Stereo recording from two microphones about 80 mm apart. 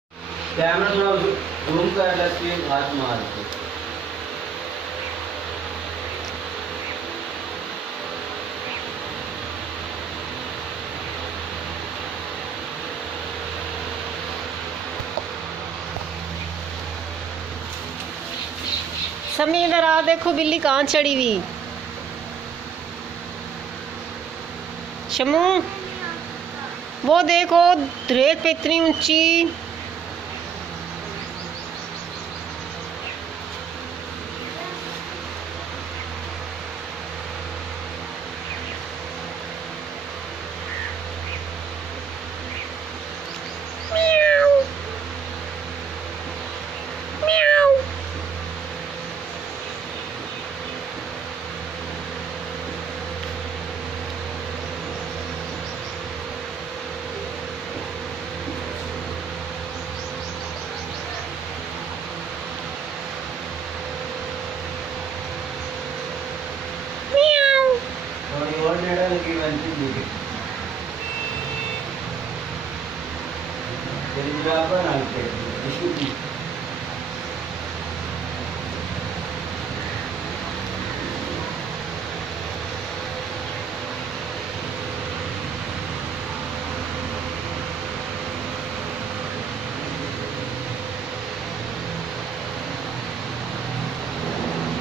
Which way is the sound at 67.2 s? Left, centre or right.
Centre.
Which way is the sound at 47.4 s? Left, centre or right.
Centre.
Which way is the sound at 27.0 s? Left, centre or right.
Centre.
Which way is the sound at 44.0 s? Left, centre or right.
Centre.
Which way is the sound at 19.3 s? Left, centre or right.
Centre.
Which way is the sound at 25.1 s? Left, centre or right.
Centre.